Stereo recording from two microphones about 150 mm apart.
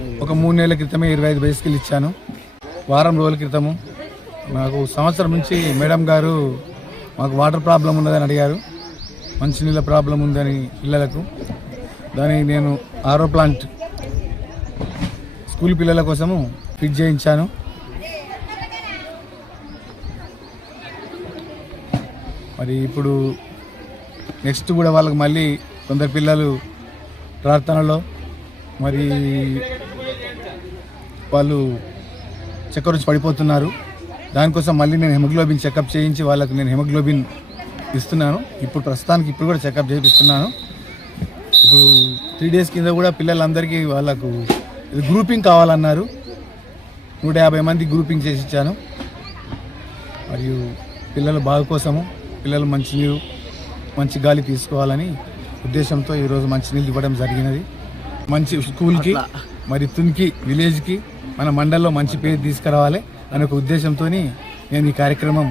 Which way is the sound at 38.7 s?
15° left (ahead or behind).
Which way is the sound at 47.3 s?
5° left (ahead or behind).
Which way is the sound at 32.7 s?
10° left (ahead or behind).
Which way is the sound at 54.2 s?
5° left (ahead or behind).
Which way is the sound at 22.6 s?
10° left (ahead or behind).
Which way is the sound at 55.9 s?
15° left (ahead or behind).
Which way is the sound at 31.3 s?
5° left (ahead or behind).